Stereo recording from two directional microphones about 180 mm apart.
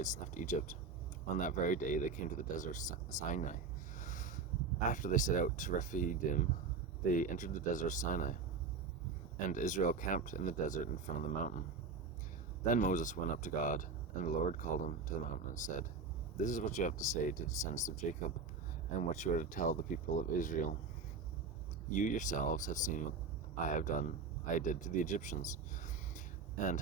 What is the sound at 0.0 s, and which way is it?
Speech, 45° left (ahead or behind).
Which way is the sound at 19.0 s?
45° left (ahead or behind).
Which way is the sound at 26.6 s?
45° left (ahead or behind).